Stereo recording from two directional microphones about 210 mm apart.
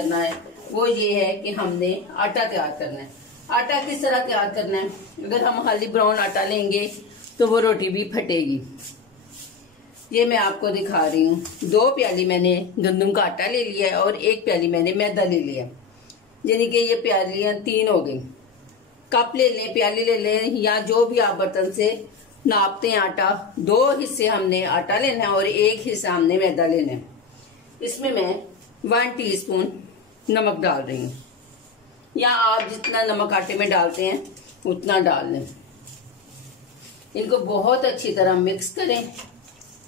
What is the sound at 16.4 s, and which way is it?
Speech, 55° left (ahead or behind).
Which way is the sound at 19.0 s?
50° left (ahead or behind).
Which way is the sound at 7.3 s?
15° left (ahead or behind).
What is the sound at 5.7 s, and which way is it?
Speech, 45° left (ahead or behind).